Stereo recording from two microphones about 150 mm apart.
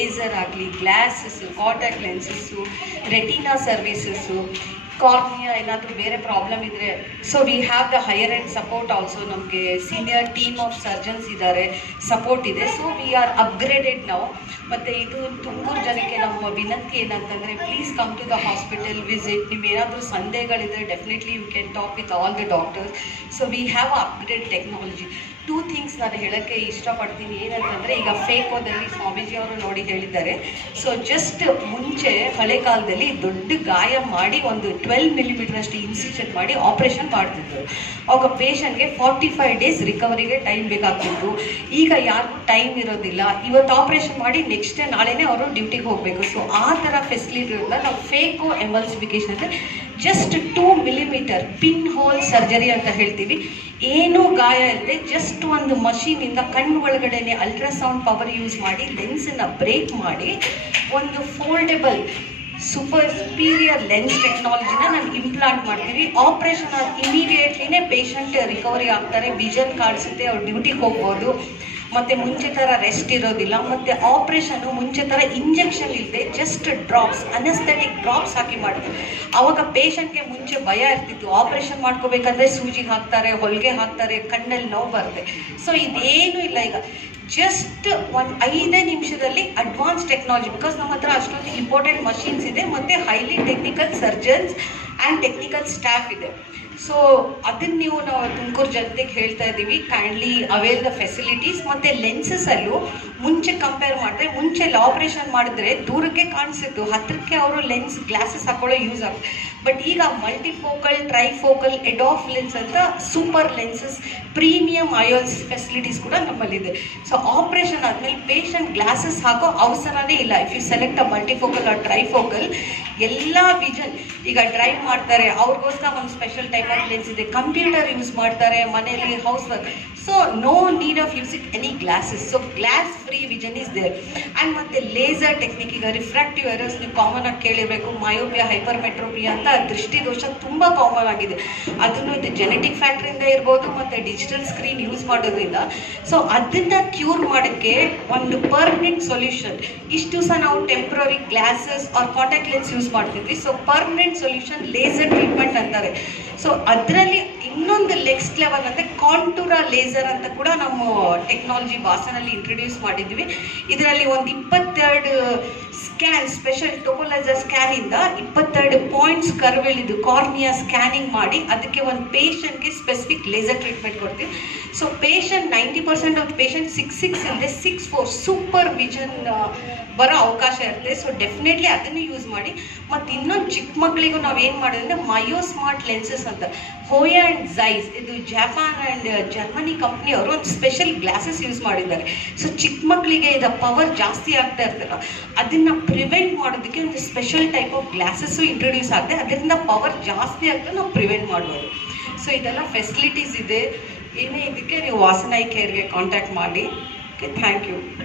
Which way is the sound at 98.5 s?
90° right.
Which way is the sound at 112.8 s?
90° right.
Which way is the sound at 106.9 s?
90° right.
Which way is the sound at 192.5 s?
90° right.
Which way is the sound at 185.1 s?
90° right.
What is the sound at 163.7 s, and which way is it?
A woman's voice, 90° right.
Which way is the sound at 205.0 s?
90° right.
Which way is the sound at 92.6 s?
90° right.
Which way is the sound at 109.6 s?
90° right.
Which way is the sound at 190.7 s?
90° right.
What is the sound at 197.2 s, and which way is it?
A woman's voice, 90° right.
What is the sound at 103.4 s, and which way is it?
A woman's voice, 90° right.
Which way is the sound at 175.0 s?
90° right.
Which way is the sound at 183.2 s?
90° right.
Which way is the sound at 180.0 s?
90° right.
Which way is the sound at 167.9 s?
90° right.